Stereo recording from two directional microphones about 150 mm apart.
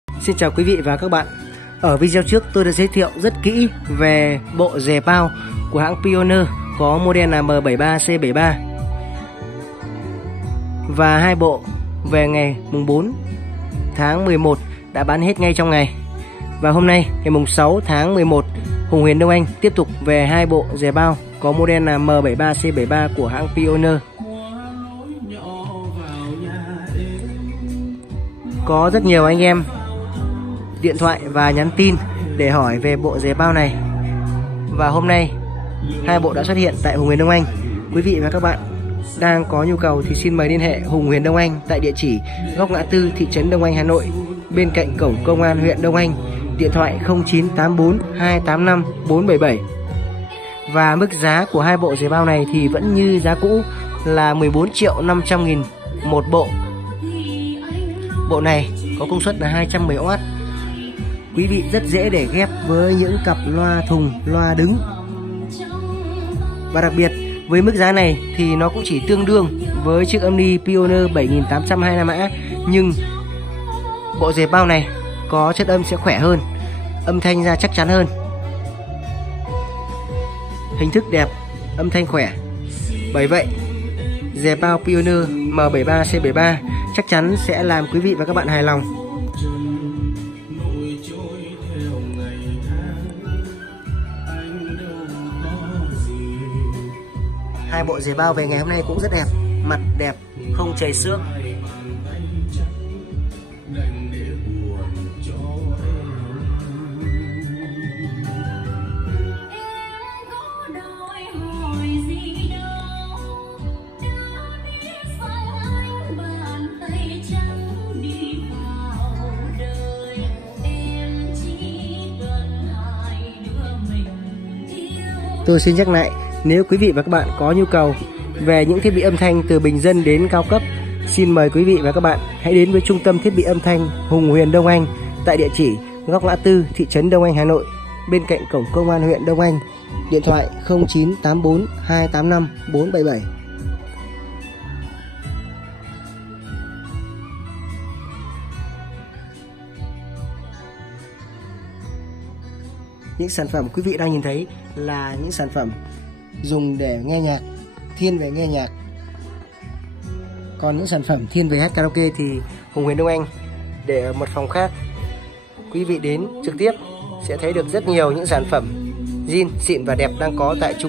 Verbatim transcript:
Xin chào quý vị và các bạn. Ở video trước tôi đã giới thiệu rất kỹ về bộ rè bao của hãng Pioneer có model là M bảy ba C bảy ba và hai bộ về ngày mùng bốn tháng mười một đã bán hết ngay trong ngày. Và hôm nay ngày mùng sáu tháng mười một, Hùng Huyền Đông Anh tiếp tục về hai bộ rè bao có model là M bảy ba C bảy ba của hãng Pioneer. Có rất nhiều anh em điện thoại và nhắn tin để hỏi về bộ rè bao này. Và hôm nay hai bộ đã xuất hiện tại Hùng Huyền Đông Anh. Quý vị và các bạn đang có nhu cầu thì xin mời liên hệ Hùng Huyền Đông Anh tại địa chỉ góc ngã tư thị trấn Đông Anh, Hà Nội, bên cạnh cổng công an huyện Đông Anh. Điện thoại không chín tám bốn hai tám năm bốn bảy bảy. Và mức giá của hai bộ rè bao này thì vẫn như giá cũ là mười bốn triệu năm trăm nghìn một bộ. Bộ này có công suất là hai trăm mười oát. Quý vị rất dễ để ghép với những cặp loa thùng, loa đứng. Và đặc biệt với mức giá này thì nó cũng chỉ tương đương với chiếc âm ni Pioneer bảy nghìn tám trăm hai mươi lăm mã, nhưng bộ rè bao này có chất âm sẽ khỏe hơn, âm thanh ra chắc chắn hơn, hình thức đẹp, âm thanh khỏe. Bởi vậy rè bao Pioneer M bảy ba C bảy ba chắc chắn sẽ làm quý vị và các bạn hài lòng. Hai bộ rè bao về ngày hôm nay cũng rất đẹp, mặt đẹp, không chảy xước. Tôi xin nhắc lại, nếu quý vị và các bạn có nhu cầu về những thiết bị âm thanh từ bình dân đến cao cấp, xin mời quý vị và các bạn hãy đến với trung tâm thiết bị âm thanh Hùng Huyền Đông Anh tại địa chỉ góc ngã tư thị trấn Đông Anh, Hà Nội, bên cạnh cổng công an huyện Đông Anh. Điện thoại không chín tám bốn hai tám năm bốn bảy bảy. Những sản phẩm quý vị đang nhìn thấy là những sản phẩm dùng để nghe nhạc, thiên về nghe nhạc. Còn những sản phẩm thiên về hát karaoke thì Hùng Huyền Đông Anh để ở một phòng khác. Quý vị đến trực tiếp sẽ thấy được rất nhiều những sản phẩm zin xịn và đẹp đang có tại trung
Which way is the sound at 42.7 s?
10° left (ahead or behind).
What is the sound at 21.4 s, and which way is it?
Speech, 15° left (ahead or behind).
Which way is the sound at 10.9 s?
10° left (ahead or behind).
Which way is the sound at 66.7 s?
20° left (ahead or behind).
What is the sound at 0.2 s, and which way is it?
Speech, 10° left (ahead or behind).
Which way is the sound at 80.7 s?
10° left (ahead or behind).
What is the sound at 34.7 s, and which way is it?
Speech, 5° left (ahead or behind).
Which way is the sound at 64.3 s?
20° left (ahead or behind).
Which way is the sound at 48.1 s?
5° left (ahead or behind).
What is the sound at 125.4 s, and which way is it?
Speech, 25° left (ahead or behind).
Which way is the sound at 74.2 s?
5° left (ahead or behind).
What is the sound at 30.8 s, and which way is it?
Speech, 10° left (ahead or behind).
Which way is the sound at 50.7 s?
10° left (ahead or behind).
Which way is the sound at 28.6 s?
15° left (ahead or behind).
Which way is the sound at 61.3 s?
10° left (ahead or behind).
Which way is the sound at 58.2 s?
5° left (ahead or behind).